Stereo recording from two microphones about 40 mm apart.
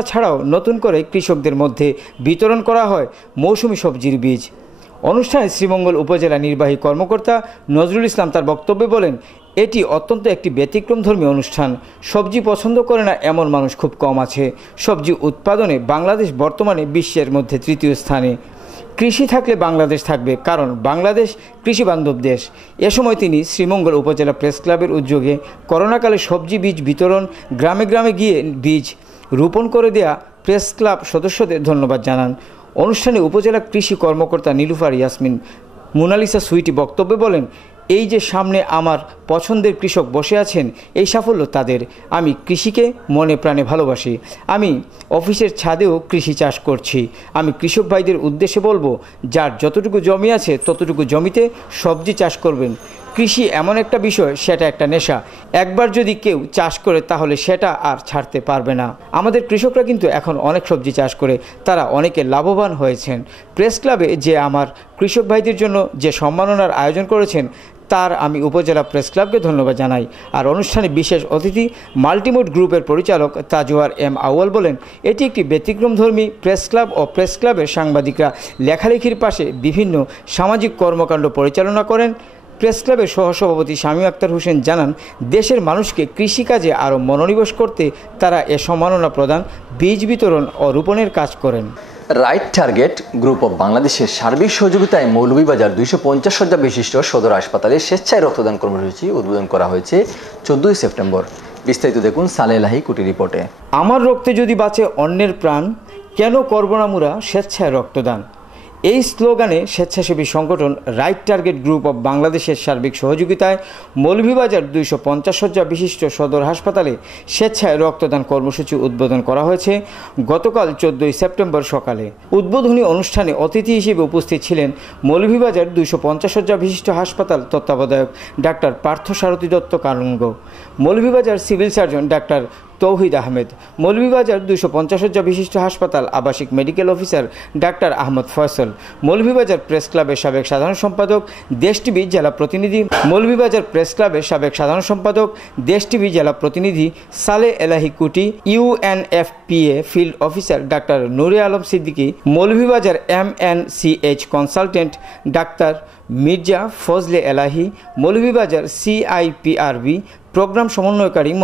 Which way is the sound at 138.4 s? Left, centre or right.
Right.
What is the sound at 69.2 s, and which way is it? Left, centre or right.
A man's voice, right.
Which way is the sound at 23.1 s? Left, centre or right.
Right.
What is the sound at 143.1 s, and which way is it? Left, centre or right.
A man's voice, right.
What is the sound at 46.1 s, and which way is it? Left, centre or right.
Speech, right.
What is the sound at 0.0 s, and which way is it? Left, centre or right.
Speech, right.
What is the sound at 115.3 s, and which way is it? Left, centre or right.
Speech, right.